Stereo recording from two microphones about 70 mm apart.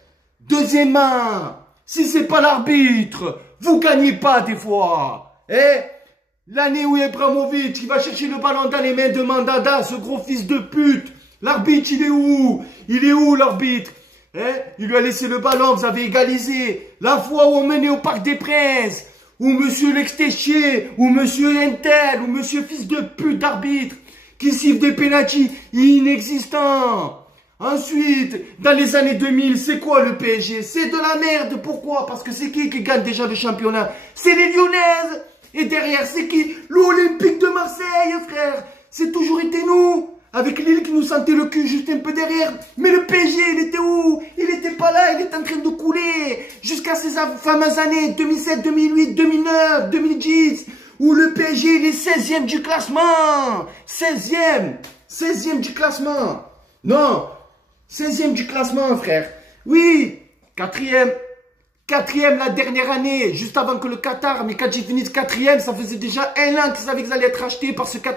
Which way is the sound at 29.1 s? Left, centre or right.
Right.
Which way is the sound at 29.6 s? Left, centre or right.
Right.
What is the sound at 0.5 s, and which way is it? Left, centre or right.
Speech, right.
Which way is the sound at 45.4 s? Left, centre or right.
Right.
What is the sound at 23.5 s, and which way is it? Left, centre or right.
Music, centre.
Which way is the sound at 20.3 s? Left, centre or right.
Right.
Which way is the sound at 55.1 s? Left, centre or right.
Right.